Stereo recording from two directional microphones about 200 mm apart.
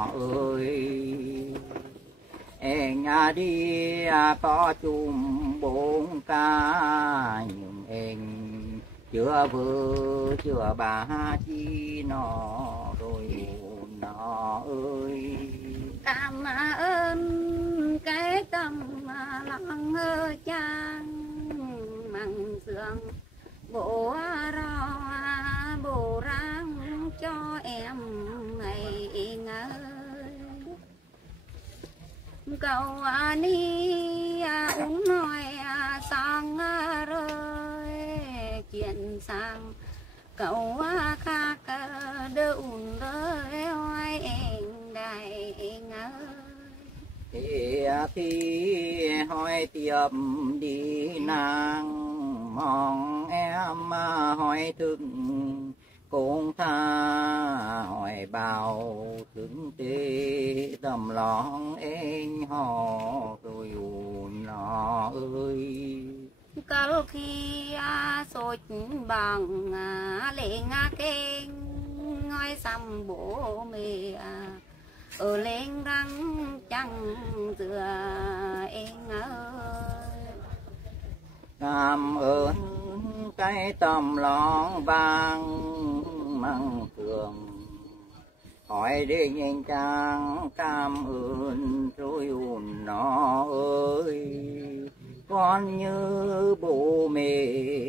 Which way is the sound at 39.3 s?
Centre (ahead or behind).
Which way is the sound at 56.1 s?
10° right (ahead or behind).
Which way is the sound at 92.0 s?
10° right (ahead or behind).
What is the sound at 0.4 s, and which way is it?
Mantra, 10° right (ahead or behind).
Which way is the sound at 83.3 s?
10° right (ahead or behind).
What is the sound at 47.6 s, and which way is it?
Mantra, 5° right (ahead or behind).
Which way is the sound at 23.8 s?
Centre (ahead or behind).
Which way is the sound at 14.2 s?
10° right (ahead or behind).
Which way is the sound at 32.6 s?
5° left (ahead or behind).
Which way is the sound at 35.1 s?
5° left (ahead or behind).